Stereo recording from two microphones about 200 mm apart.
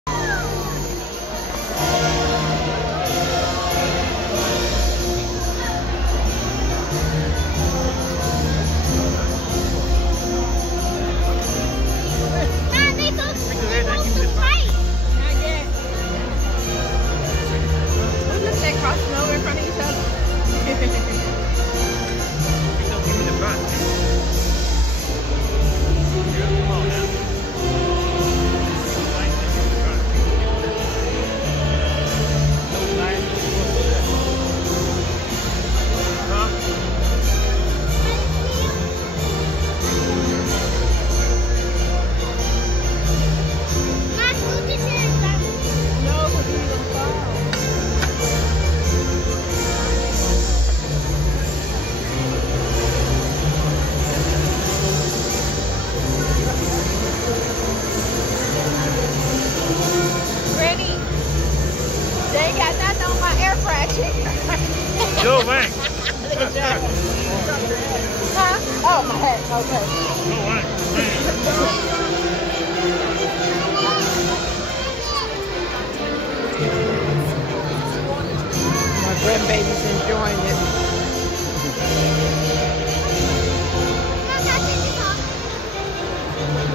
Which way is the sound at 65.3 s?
Centre (ahead or behind).